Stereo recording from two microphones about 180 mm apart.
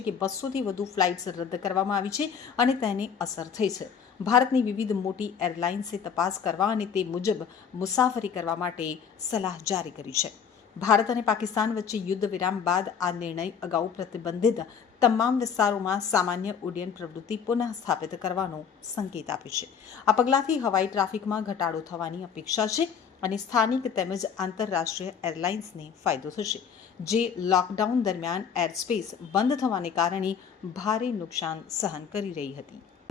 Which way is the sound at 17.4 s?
20° left (ahead or behind).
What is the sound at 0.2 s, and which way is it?
A woman's voice, 20° left (ahead or behind).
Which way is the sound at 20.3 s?
20° left (ahead or behind).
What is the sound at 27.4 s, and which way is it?
A woman's voice, 20° left (ahead or behind).